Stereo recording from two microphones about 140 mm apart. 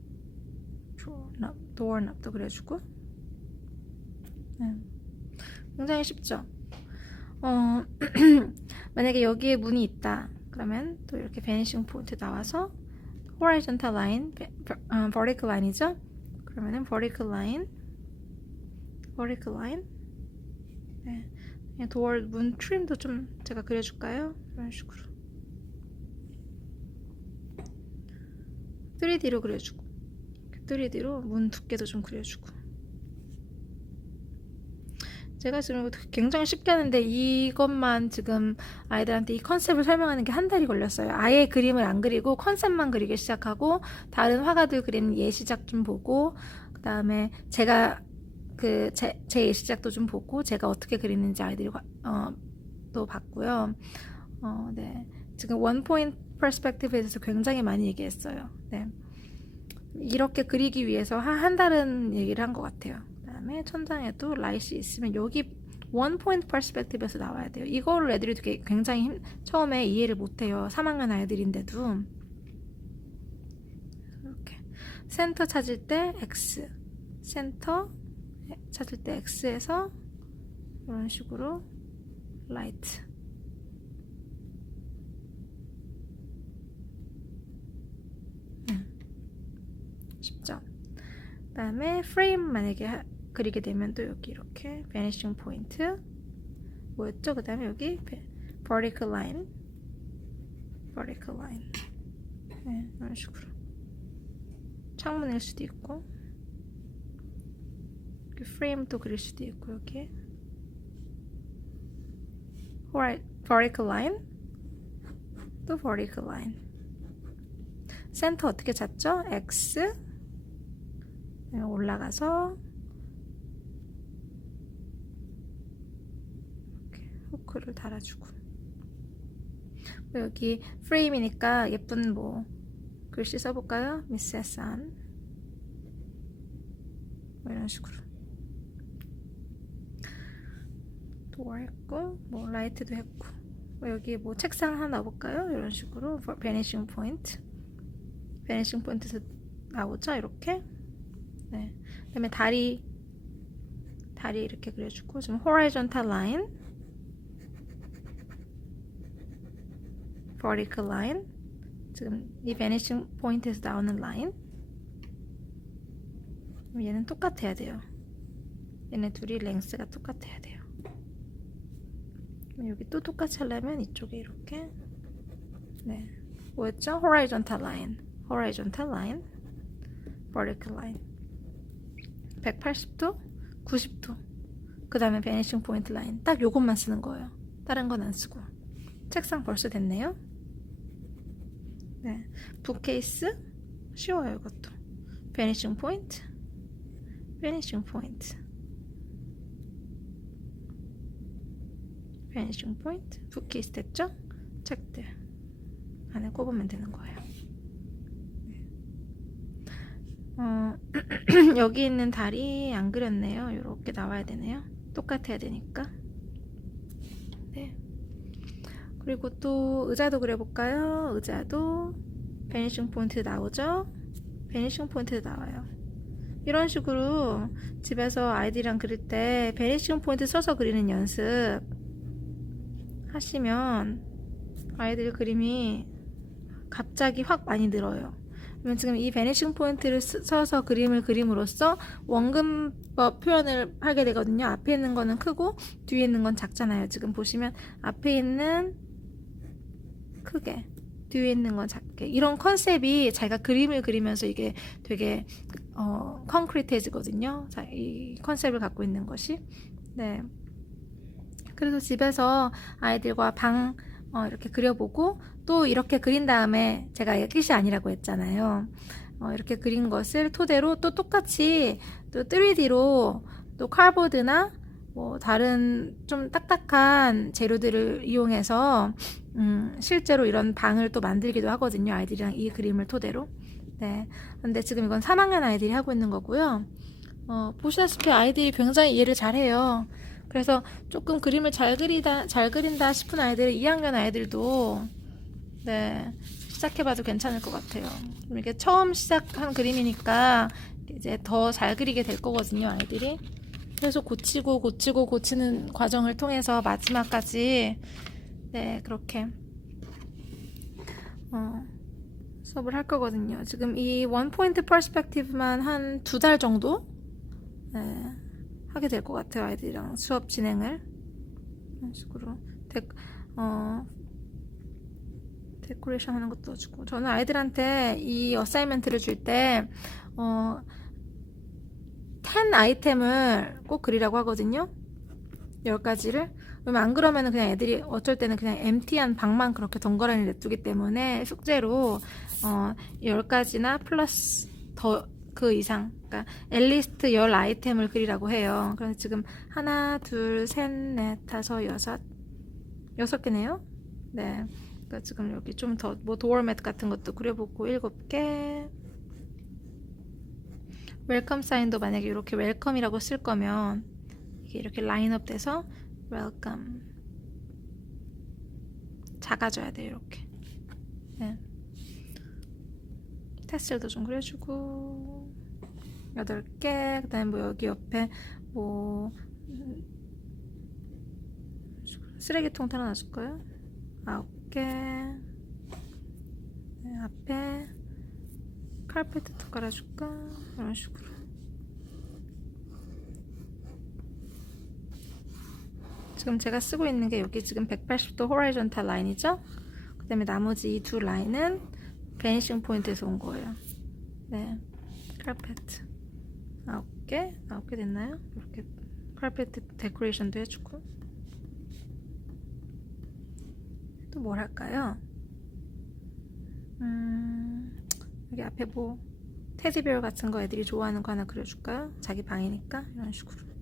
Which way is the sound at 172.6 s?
10° left (ahead or behind).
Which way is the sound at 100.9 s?
10° left (ahead or behind).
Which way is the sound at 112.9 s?
10° left (ahead or behind).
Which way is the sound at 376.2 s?
15° left (ahead or behind).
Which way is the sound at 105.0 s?
5° left (ahead or behind).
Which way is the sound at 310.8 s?
15° left (ahead or behind).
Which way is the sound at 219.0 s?
5° left (ahead or behind).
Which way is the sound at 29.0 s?
5° left (ahead or behind).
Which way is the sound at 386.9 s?
15° left (ahead or behind).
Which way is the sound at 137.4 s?
20° left (ahead or behind).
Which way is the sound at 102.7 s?
5° left (ahead or behind).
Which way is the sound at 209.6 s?
10° left (ahead or behind).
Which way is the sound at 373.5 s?
5° left (ahead or behind).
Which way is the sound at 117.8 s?
15° left (ahead or behind).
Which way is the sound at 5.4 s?
10° left (ahead or behind).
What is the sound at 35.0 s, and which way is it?
A woman's voice, centre (ahead or behind).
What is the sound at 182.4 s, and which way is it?
A woman's voice, 10° left (ahead or behind).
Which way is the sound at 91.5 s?
10° left (ahead or behind).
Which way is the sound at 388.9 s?
10° left (ahead or behind).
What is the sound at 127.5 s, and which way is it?
Speech, 10° left (ahead or behind).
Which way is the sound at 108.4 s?
5° left (ahead or behind).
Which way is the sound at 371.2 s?
10° left (ahead or behind).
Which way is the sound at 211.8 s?
5° left (ahead or behind).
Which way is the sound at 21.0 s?
5° left (ahead or behind).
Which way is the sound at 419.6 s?
15° left (ahead or behind).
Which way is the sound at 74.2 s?
10° left (ahead or behind).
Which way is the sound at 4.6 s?
20° left (ahead or behind).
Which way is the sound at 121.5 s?
10° left (ahead or behind).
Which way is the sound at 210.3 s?
10° left (ahead or behind).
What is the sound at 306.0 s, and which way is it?
A woman's voice, 20° left (ahead or behind).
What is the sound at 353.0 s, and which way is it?
A woman's voice, 15° left (ahead or behind).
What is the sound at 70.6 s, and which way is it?
A woman's voice, 15° left (ahead or behind).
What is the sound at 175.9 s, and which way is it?
A woman's voice, 5° left (ahead or behind).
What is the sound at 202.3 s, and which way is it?
A woman's voice, 5° left (ahead or behind).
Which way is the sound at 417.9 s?
15° left (ahead or behind).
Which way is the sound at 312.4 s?
15° left (ahead or behind).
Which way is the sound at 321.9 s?
15° left (ahead or behind).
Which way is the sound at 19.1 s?
5° left (ahead or behind).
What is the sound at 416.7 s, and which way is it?
Speech, 15° left (ahead or behind).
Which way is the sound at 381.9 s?
15° left (ahead or behind).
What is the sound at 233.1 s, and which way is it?
A woman's voice, 10° left (ahead or behind).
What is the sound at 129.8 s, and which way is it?
A woman's voice, 15° left (ahead or behind).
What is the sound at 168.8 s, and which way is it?
A woman's voice, 10° left (ahead or behind).